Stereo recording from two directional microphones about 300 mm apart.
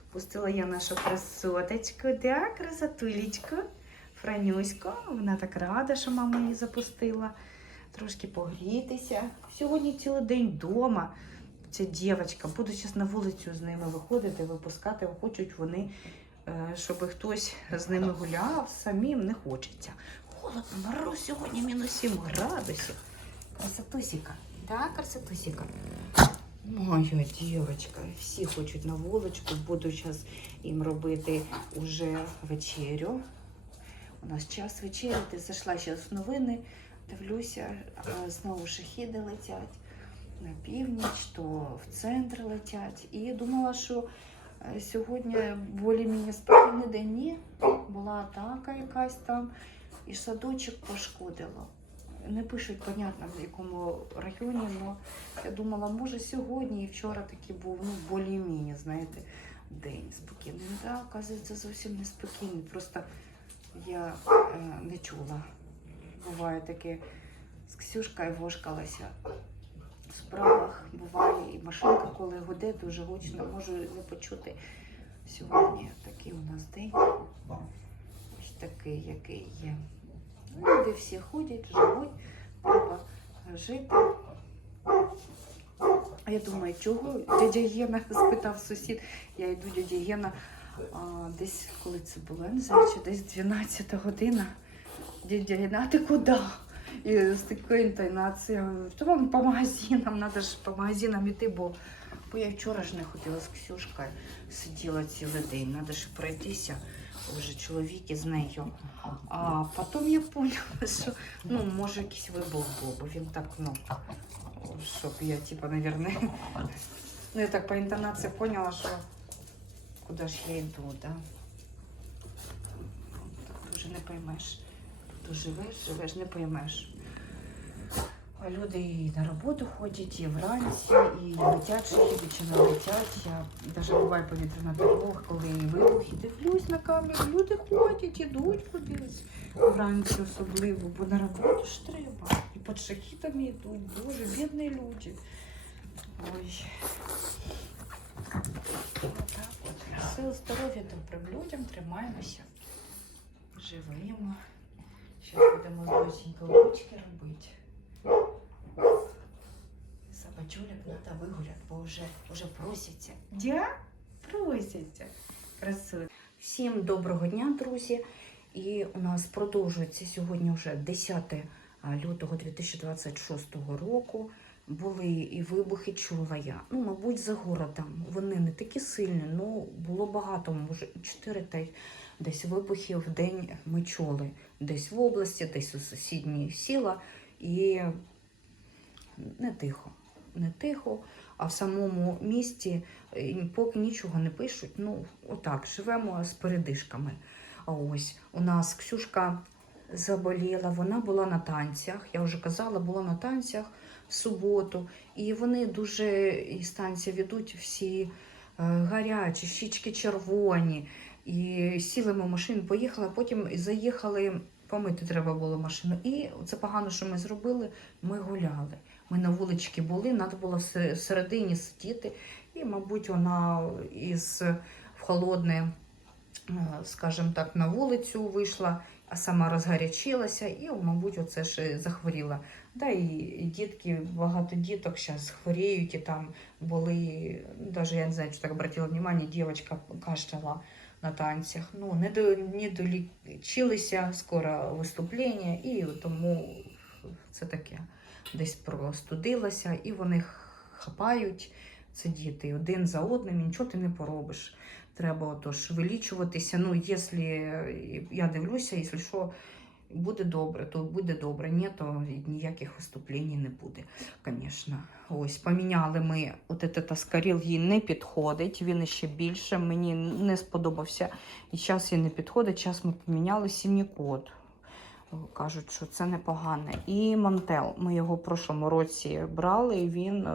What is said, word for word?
Пустила я нашу красоточку, да, красотулечку, Франюську. Вона так рада, що мама її запустила. Трошки погрітися. Сьогодні цілий день вдома. Ця дівчинка. Буду зараз на вулицю з ними виходити, випускати. Хочуть вони, щоб хтось з ними гуляв. Самим не хочеться. Холодно, мороз сьогодні мінус сім градусів. Красотусіка. Так, красотусіка. Моя дівчинка. Всі хочуть на вуличку. Буду зараз їм робити уже вечерю. У нас час вечеряти. Зайшла зараз новини. Дивлюся, знову шахеди летять на північ, то в центр летять. І думала, що сьогодні більш-менш спокійний день. Ні, була атака якась там, і садочок пошкодило. Не пишуть, понятно, в якому районі, але я думала, може сьогодні і вчора такий був, ну, більш-менш, знаєте, день спокійний. Так, оказується, зовсім не спокійний, просто я е, не чула. Буває таке, з Ксюшкою вошкалася в справах, буває і машинка, коли гуде, дуже гучно, можу не почути. Сьогодні такий у нас день, ось такий, який є. Люди всі ходять, живуть, треба жити. А я думаю, чого? Дядя Гена, спитав сусід, я йду, дядя Гена, а, десь, коли це було, я не знаю, чи десь дванадцята година. Дядя Гена, а ти куди? І з такою інтонацією, то вам по магазинам, треба ж по магазинам йти, бо, бо я вчора ж не ходила з Ксюшкою, сиділа цілий день, треба ж пройтися, вже чоловік із нею. А потім я поняла, що, ну, може якийсь вибух був, бо він так, ну, щоб я, типа, наверное, ну, я так по інтонації поняла, що куди ж я йду, да? Так дуже не поймеш. Тут живеш, живеш, не поймеш. А люди і на роботу ходять, і вранці, і летять шахеди, чи не летять. Я навіть буваю повітряна тривога, коли і вибухи, дивлюсь на камеру, люди ходять, ідуть кудись. Вранці особливо, бо на роботу ж треба. І під шахедами йдуть, боже, бідні люди. Ой. Отак от. Сил, здоров'я, добрим людям, тримаємося, живемо. Зараз будемо досінько ручки робити. Собачулек треба вигуляти, бо вже, вже просяться. Дя? Просяться. Красиво. Всім доброго дня, друзі. І у нас продовжується сьогодні вже десяте лютого дві тисячі двадцять шостого року. Були і вибухи, чула я. Ну, мабуть, за городом. Вони не такі сильні, але було багато, може, чотири та десь вибухів в день ми чули. Десь в області, десь у сусідні села. І не тихо, не тихо. А в самому місті поки нічого не пишуть. Ну, отак, живемо з передишками. А ось у нас Ксюшка заболіла, вона була на танцях. Я вже казала, була на танцях в суботу. І вони дуже, і станції ведуть всі гарячі, щічки червоні. І сіли ми в машину, поїхали, а потім заїхали, помити треба було машину. І це погано, що ми зробили, ми гуляли. Ми на вуличці були, треба було всередині сидіти. І, мабуть, вона із в холодне, скажімо так, на вулицю вийшла, а сама розгарячилася і, мабуть, оце ж захворіла. Да, і дітки, багато діток зараз хворіють, і там були, навіть я не знаю, чи так обратила увагу, дівчинка кашляла на танцях. Ну, не, до, не долічилися, скоро виступлення, і тому це таке. Десь простудилася, і вони хапають, це діти, один за одним, і нічого ти не поробиш. Треба отож вилічуватися. Ну, якщо я дивлюся, якщо що, буде добре, то буде добре. Ні, то ніяких виступлень не буде, звісно. Ось, поміняли ми, от этот аскаріл їй не підходить, він ще більше, мені не сподобався. І зараз їй не підходить, зараз ми поміняли Сімнікот. Кажуть, що це непогане. І Монтел, ми його в прошлому році брали, і він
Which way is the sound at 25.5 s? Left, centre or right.
Centre.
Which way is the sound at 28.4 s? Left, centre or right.
Centre.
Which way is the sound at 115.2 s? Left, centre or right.
Centre.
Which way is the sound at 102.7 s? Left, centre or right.
Centre.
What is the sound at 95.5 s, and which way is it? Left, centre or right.
Speech, centre.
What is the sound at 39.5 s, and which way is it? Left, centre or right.
Speech, centre.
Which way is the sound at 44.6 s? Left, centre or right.
Centre.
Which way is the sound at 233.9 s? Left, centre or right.
Centre.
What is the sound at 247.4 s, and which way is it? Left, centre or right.
Speech, centre.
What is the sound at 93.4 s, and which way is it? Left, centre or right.
Speech, centre.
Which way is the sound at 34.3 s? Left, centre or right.
Centre.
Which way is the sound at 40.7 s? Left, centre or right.
Centre.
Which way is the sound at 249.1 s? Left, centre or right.
Centre.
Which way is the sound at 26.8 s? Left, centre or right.
Left.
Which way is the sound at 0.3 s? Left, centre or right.
Centre.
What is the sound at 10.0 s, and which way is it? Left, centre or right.
Speech, centre.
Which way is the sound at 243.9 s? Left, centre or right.
Centre.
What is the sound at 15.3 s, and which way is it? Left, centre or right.
Speech, centre.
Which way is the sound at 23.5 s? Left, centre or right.
Centre.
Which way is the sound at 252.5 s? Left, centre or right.
Centre.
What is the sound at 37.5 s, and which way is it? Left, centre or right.
Speech, centre.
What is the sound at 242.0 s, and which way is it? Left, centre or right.
Speech, centre.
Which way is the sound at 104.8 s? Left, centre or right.
Centre.